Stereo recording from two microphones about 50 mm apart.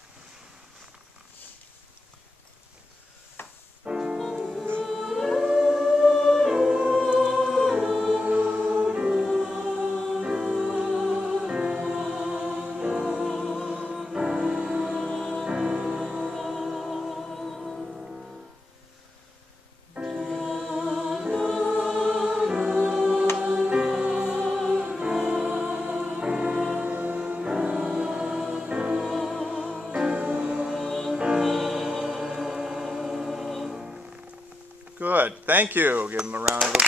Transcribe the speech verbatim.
Good. Thank you. Give them a round of applause.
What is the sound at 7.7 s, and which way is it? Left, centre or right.
Choir, centre.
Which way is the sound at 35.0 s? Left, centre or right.
Right.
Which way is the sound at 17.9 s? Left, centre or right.
Centre.